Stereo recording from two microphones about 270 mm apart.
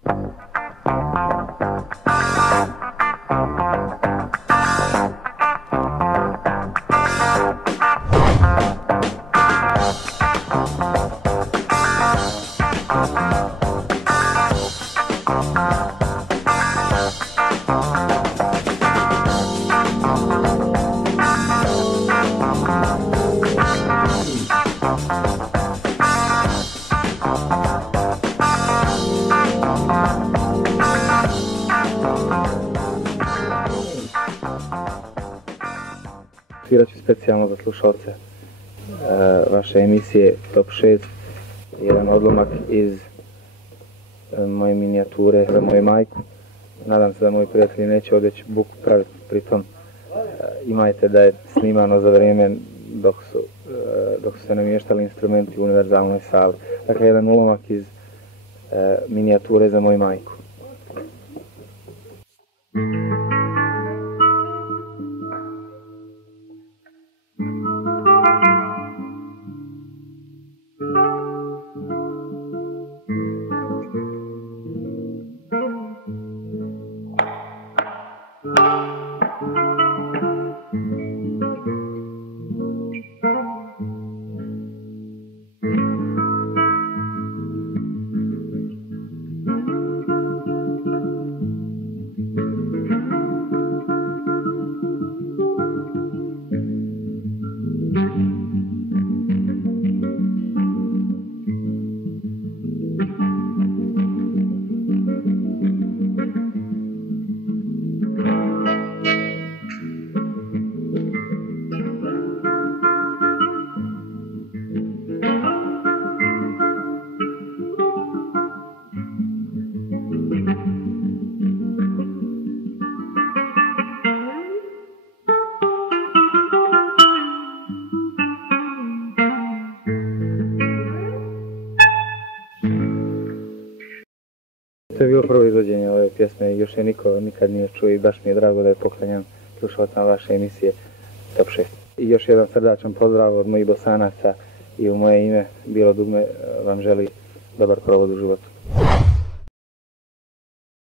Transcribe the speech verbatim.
Sviraću specijalno za slušalce vaše emisije Top šest, jedan odlomak iz moje minijature za moju majku. Nadam se da moji prijatelji neće odjeći buku praviti pritom. Imajte da je snimano za vrijeme dok su, dok su se namještali instrumenti u univerzalnoj sali. Dakle, jedan ulomak iz minijature za moju majku. To je bilo prvo izvođenje ove pjesme, još je niko nikad nije čuo i baš mi je drago da je poklanjam slušalcima vaše emisije Top šest. I još jedan srdačan pozdrav od mojih Bosanaca i u moje ime Bilo dugme vam želi dobar provod u životu.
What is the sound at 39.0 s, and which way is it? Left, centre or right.
Speech, left.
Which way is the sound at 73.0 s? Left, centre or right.
Left.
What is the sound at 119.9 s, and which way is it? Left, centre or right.
Music, left.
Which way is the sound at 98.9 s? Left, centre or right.
Left.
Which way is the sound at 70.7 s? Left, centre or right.
Left.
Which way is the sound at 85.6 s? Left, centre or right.
Left.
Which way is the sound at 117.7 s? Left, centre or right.
Left.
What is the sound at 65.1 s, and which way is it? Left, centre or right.
Music, left.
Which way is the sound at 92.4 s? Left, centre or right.
Left.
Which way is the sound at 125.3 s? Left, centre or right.
Left.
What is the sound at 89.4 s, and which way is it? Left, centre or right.
Music, left.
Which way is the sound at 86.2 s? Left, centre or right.
Left.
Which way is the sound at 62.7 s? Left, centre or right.
Left.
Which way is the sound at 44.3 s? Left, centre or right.
Left.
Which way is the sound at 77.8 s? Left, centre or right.
Left.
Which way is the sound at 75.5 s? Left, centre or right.
Left.